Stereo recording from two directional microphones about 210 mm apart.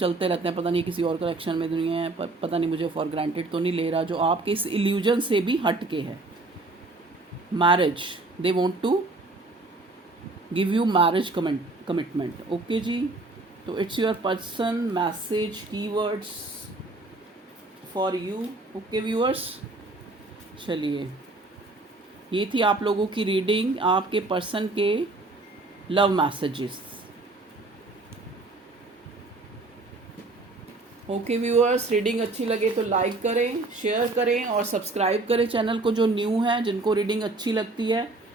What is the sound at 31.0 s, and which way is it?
Speech, 30° right (ahead or behind).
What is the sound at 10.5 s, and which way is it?
Speech, 25° right (ahead or behind).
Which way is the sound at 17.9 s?
20° right (ahead or behind).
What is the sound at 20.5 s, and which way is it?
Speech, 25° right (ahead or behind).